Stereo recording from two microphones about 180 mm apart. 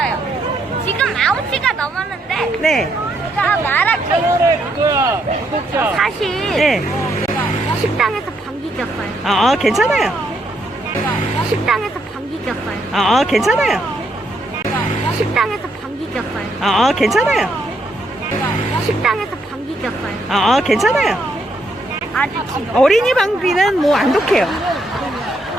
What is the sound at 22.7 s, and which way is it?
Speech, centre (ahead or behind).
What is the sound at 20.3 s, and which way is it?
Speech, centre (ahead or behind).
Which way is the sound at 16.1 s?
Centre (ahead or behind).